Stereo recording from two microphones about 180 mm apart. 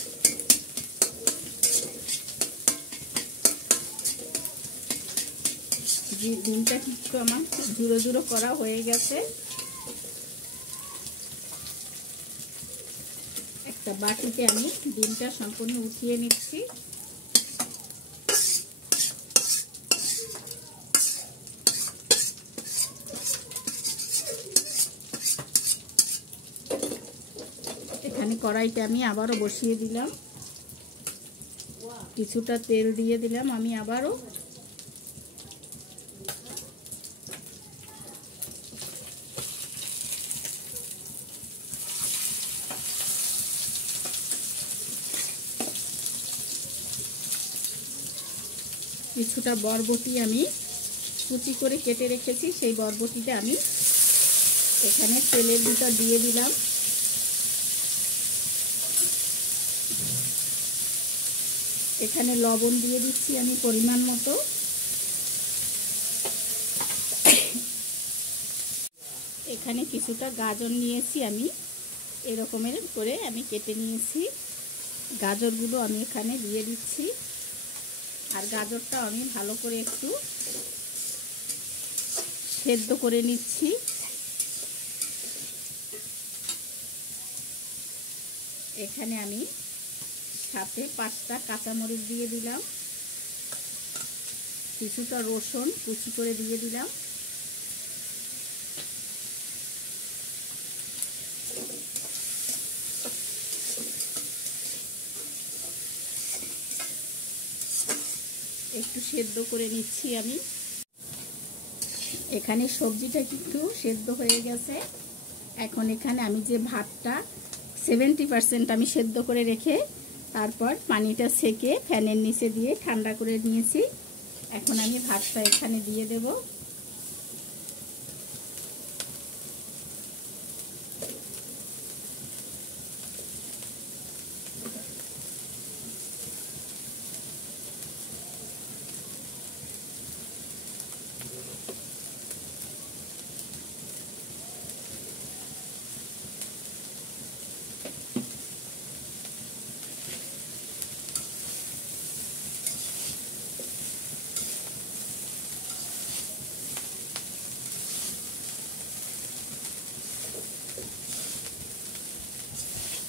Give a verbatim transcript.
ডিমটা কিন্তু আমার জুড়ো জুড়ো করা হয়ে গেছে। একটা বাটিতে আমি ডিমটা সম্পূর্ণ উঠিয়ে নিচ্ছি। এখানে কড়াইতে আমি আবারও বসিয়ে দিলাম, কিছুটা তেল দিয়ে দিলাম আমি আবারও। কিছুটা বরবটি আমি কুচি করে কেটে রেখেছি, সেই বরবটিটা আমি এখানে তেলের ভিতর দিয়ে দিলাম। এখানে লবণ দিয়ে দিচ্ছি আমি পরিমাণ মতো। এখানে কিছুটা গাজর নিয়েছি আমি, এরকমের করে আমি কেটে নিয়েছি। গাজরগুলো আমি এখানে দিয়ে দিচ্ছি, আর গাজরটা আমি ভালো করে একটু সেদ্ধ করে নিচ্ছি। এখানে আমি সাথে পাঁচটা কাঁচামরিচ দিয়ে দিলাম, কিছুটা রসুন কুচি করে দিয়ে দিলাম, একটু সেদ্ধ করে নিচ্ছি আমি। এখানে সবজিটা কিন্তু সেদ্ধ হয়ে গেছে। এখন এখানে আমি যে ভাতটা সেভেন্টি পার্সেন্ট আমি সেদ্ধ করে রেখে তারপর পানিটা সেকে ফ্যানের নিচে দিয়ে ঠান্ডা করে নিয়েছি, এখন আমি ভাতটা এখানে দিয়ে দেব।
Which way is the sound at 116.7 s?
65° left (ahead or behind).